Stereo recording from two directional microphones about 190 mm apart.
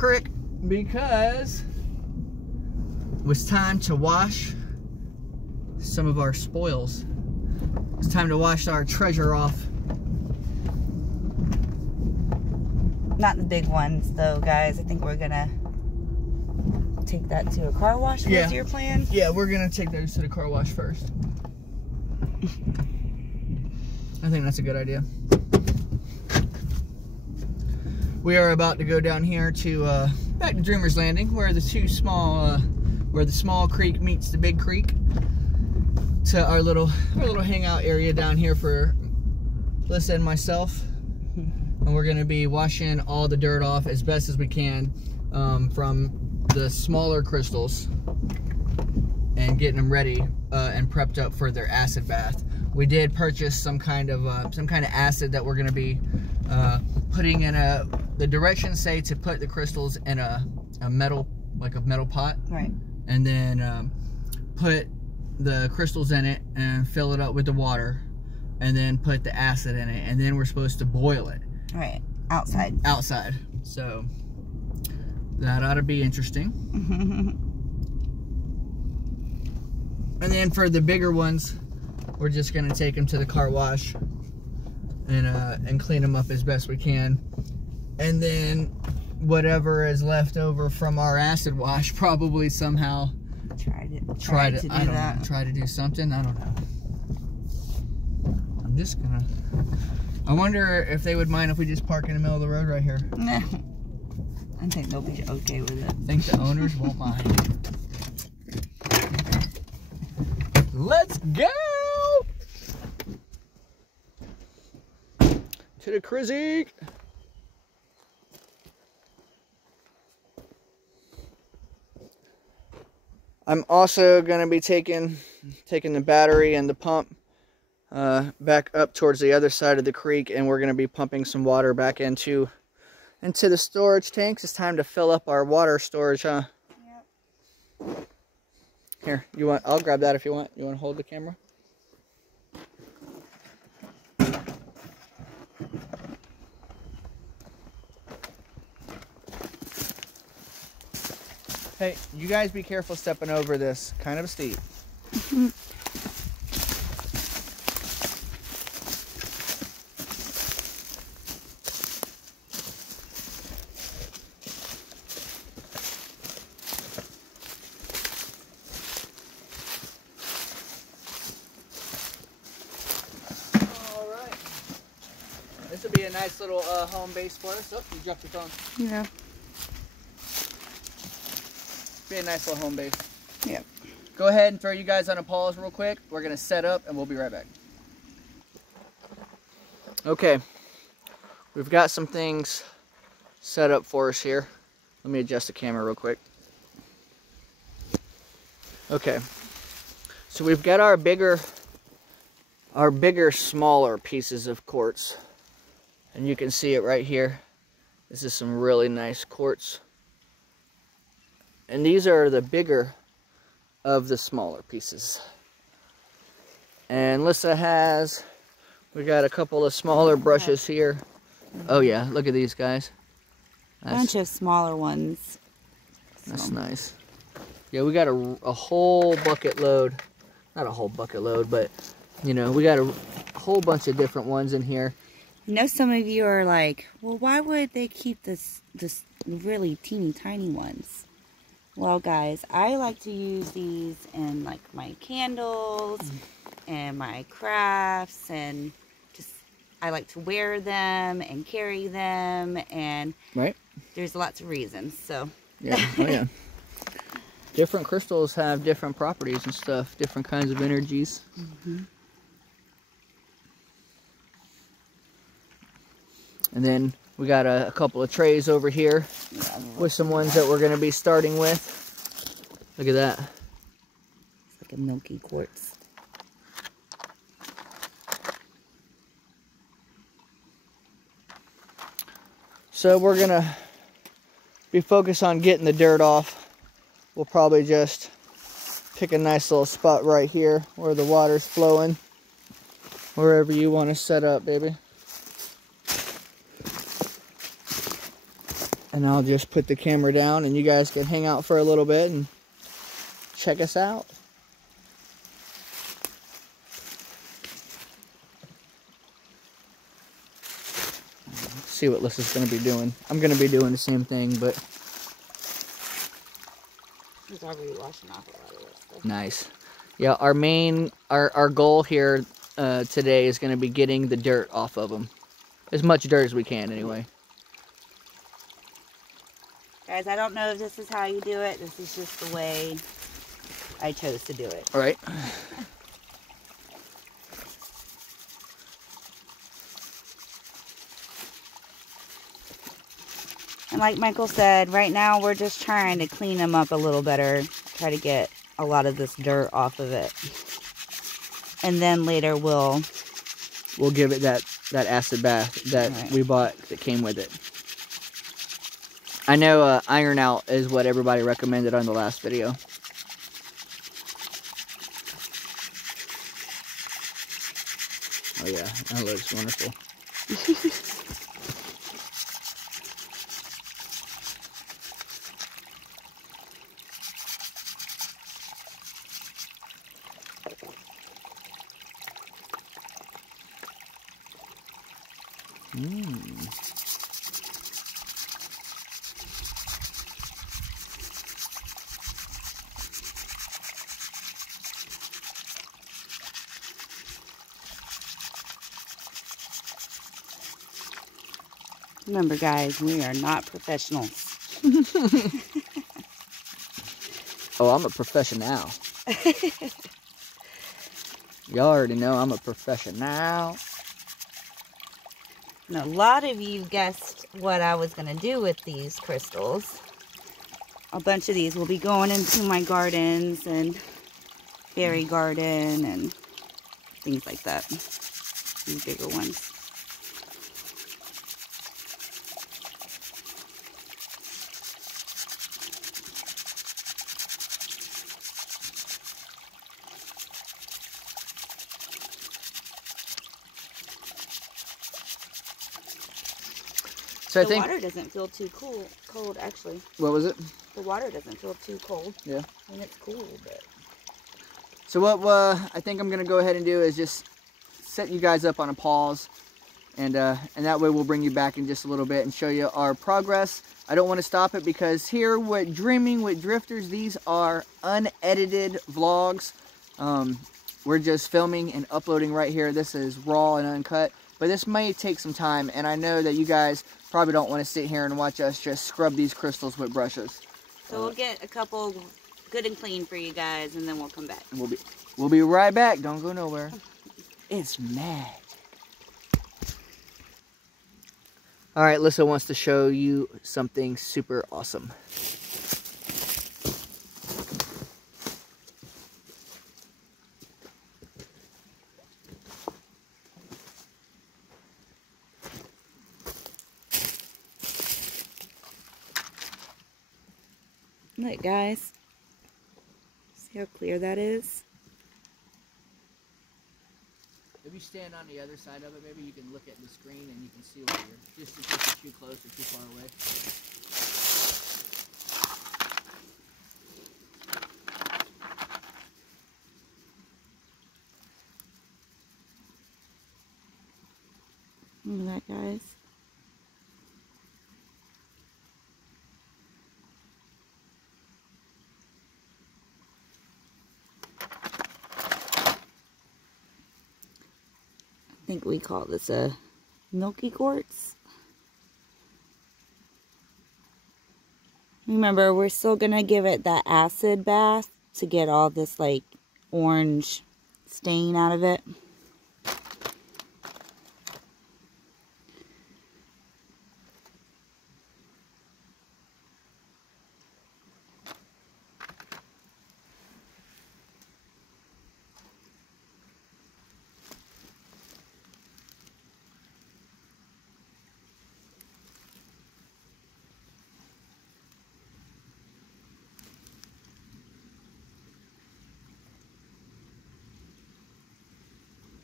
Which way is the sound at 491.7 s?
5° right (ahead or behind).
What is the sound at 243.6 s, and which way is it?
Speech, 10° right (ahead or behind).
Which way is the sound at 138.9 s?
15° right (ahead or behind).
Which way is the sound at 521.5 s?
5° right (ahead or behind).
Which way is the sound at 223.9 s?
25° right (ahead or behind).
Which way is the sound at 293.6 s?
35° right (ahead or behind).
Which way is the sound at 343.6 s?
20° left (ahead or behind).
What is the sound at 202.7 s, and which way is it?
Speech, 15° right (ahead or behind).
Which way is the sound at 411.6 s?
15° left (ahead or behind).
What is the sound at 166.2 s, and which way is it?
Walk, 5° right (ahead or behind).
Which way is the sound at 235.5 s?
45° right (ahead or behind).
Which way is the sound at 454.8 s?
15° right (ahead or behind).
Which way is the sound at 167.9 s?
5° right (ahead or behind).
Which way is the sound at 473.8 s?
15° right (ahead or behind).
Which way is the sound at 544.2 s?
15° right (ahead or behind).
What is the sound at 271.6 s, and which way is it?
Crumpling, 10° right (ahead or behind).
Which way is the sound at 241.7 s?
45° right (ahead or behind).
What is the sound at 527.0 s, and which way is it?
Patter, 25° right (ahead or behind).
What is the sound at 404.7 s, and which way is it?
Speech, 20° left (ahead or behind).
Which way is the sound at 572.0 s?
20° right (ahead or behind).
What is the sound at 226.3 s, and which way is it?
Speech, 10° right (ahead or behind).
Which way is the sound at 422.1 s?
20° left (ahead or behind).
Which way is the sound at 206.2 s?
5° right (ahead or behind).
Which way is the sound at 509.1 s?
5° right (ahead or behind).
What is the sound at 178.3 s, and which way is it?
Speech, 5° right (ahead or behind).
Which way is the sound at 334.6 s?
5° left (ahead or behind).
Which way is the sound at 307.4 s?
Centre (ahead or behind).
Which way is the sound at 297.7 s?
Centre (ahead or behind).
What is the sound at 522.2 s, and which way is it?
Speech, 20° right (ahead or behind).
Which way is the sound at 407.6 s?
15° left (ahead or behind).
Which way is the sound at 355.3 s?
5° right (ahead or behind).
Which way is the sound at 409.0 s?
Centre (ahead or behind).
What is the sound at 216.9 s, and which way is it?
Speech, 10° right (ahead or behind).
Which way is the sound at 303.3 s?
25° right (ahead or behind).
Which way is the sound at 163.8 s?
5° right (ahead or behind).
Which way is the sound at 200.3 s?
5° right (ahead or behind).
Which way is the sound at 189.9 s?
10° right (ahead or behind).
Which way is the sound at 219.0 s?
Centre (ahead or behind).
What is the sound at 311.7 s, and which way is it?
Speech, 10° right (ahead or behind).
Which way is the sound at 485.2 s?
5° right (ahead or behind).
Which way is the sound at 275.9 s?
5° right (ahead or behind).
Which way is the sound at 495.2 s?
40° right (ahead or behind).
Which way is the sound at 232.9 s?
30° right (ahead or behind).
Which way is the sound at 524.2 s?
25° right (ahead or behind).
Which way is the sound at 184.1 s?
15° right (ahead or behind).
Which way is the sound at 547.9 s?
20° right (ahead or behind).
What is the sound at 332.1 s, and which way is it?
Speech, 5° left (ahead or behind).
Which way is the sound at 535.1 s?
25° right (ahead or behind).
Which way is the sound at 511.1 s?
50° right (ahead or behind).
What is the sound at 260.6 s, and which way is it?
Speech, 10° right (ahead or behind).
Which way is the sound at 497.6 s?
15° right (ahead or behind).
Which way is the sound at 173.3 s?
15° right (ahead or behind).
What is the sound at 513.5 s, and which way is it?
Speech, 50° right (ahead or behind).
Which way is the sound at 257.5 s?
30° right (ahead or behind).